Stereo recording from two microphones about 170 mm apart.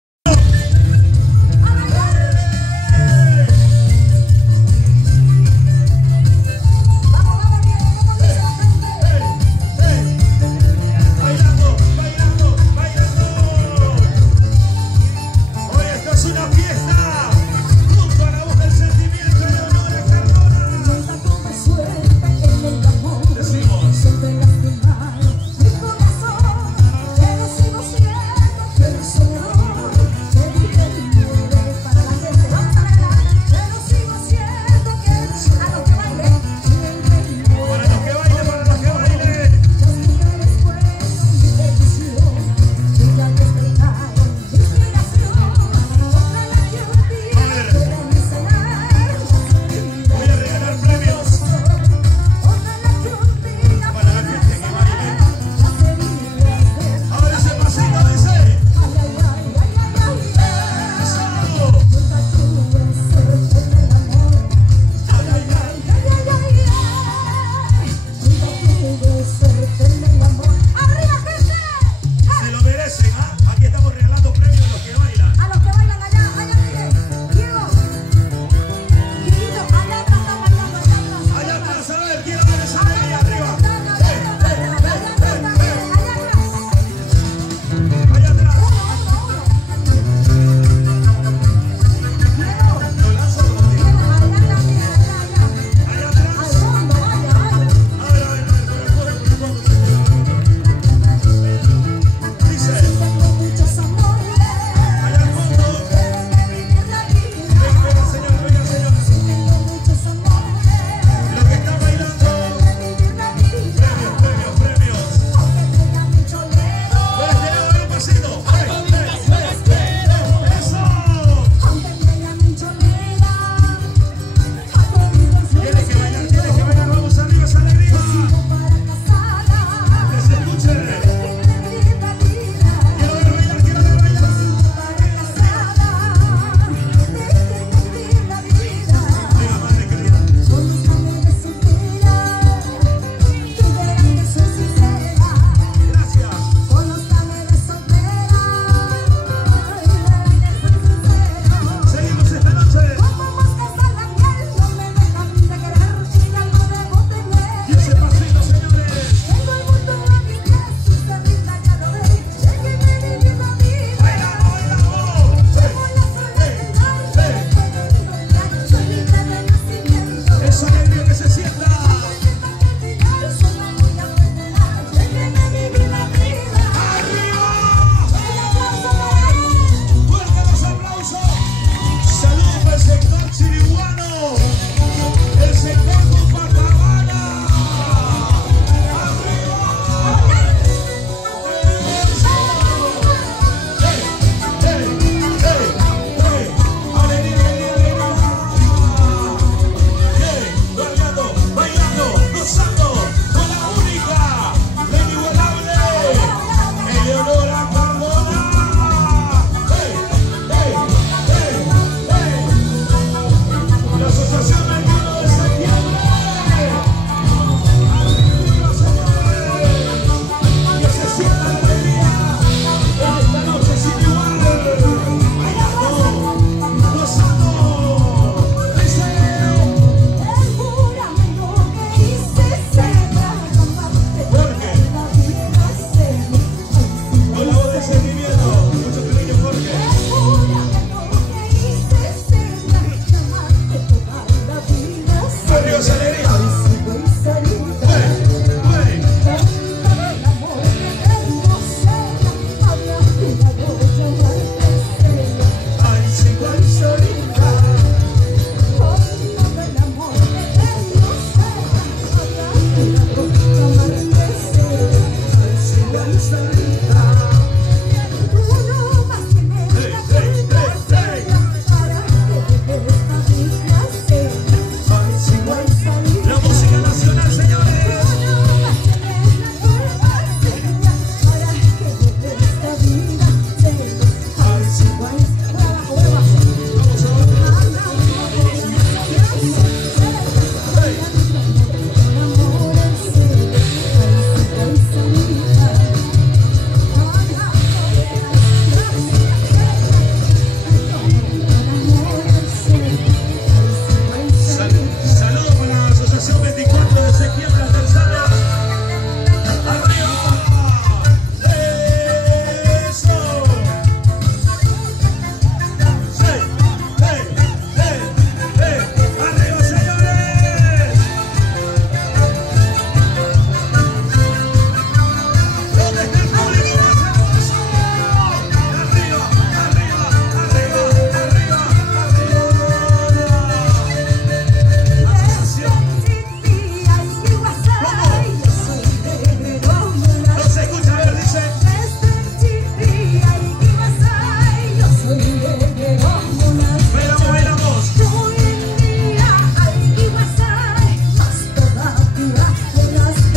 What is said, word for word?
Saludos para el sector chiriguano, el sector Copacabana. ¡Arriba! ¡Hey, hey, hey, hey! ¡Alegría, alegría, alegría! ¡Hey! Bailando, bailando, gozando con la única, la inigualable Eleonora Cardona.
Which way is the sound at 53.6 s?
55° left (ahead or behind).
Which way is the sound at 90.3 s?
45° left (ahead or behind).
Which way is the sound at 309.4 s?
30° left (ahead or behind).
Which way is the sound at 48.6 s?
45° left (ahead or behind).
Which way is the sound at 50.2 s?
50° left (ahead or behind).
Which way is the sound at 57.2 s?
40° left (ahead or behind).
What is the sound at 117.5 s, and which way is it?
Music, 50° left (ahead or behind).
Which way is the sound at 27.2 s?
45° left (ahead or behind).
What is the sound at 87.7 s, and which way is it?
Music, 40° left (ahead or behind).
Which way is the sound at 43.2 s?
50° left (ahead or behind).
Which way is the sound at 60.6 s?
40° left (ahead or behind).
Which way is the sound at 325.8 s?
65° left (ahead or behind).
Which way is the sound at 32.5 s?
45° left (ahead or behind).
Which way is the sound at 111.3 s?
40° left (ahead or behind).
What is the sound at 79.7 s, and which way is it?
Music, 50° left (ahead or behind).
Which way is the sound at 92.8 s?
45° left (ahead or behind).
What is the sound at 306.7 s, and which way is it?
Music, 45° left (ahead or behind).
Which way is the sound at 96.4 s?
40° left (ahead or behind).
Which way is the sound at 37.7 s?
45° left (ahead or behind).